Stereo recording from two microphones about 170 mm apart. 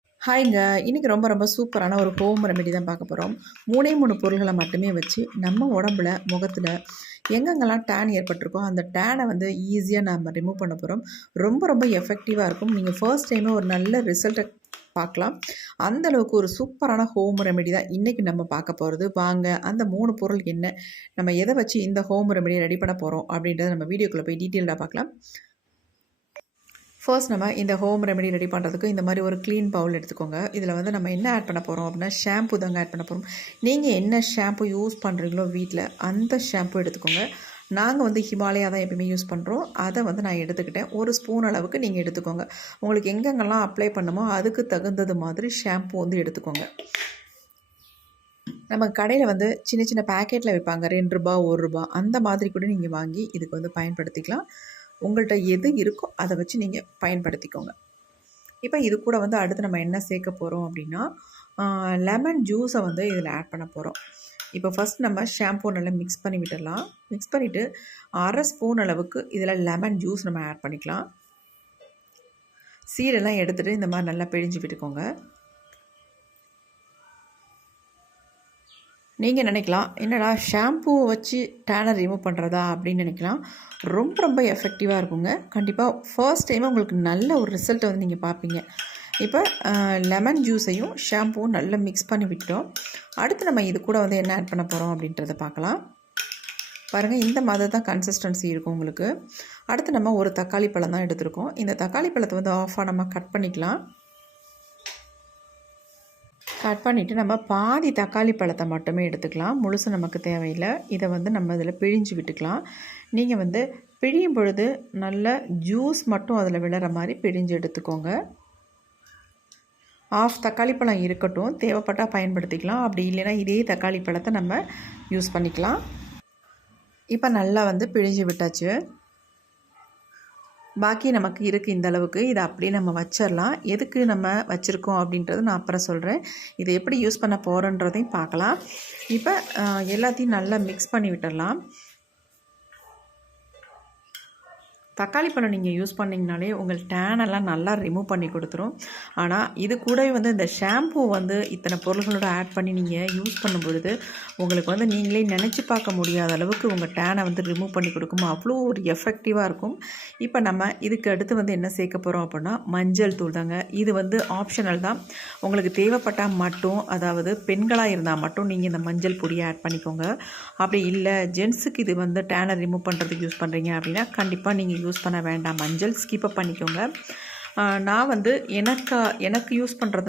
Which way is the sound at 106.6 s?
25° right (ahead or behind).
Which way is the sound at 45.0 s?
20° right (ahead or behind).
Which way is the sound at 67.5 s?
15° right (ahead or behind).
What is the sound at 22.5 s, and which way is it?
A woman's voice, 25° right (ahead or behind).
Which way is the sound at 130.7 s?
20° right (ahead or behind).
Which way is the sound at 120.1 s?
10° right (ahead or behind).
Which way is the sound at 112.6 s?
15° right (ahead or behind).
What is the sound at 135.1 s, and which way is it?
A woman's voice, 20° right (ahead or behind).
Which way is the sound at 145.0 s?
10° right (ahead or behind).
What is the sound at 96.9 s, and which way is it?
Speech, 25° right (ahead or behind).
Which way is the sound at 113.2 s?
15° right (ahead or behind).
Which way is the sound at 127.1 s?
15° right (ahead or behind).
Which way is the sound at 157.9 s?
10° right (ahead or behind).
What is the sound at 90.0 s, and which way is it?
Speech, 20° right (ahead or behind).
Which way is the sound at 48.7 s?
20° right (ahead or behind).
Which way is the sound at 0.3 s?
30° right (ahead or behind).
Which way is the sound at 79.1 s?
15° right (ahead or behind).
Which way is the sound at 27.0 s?
20° right (ahead or behind).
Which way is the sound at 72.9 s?
15° right (ahead or behind).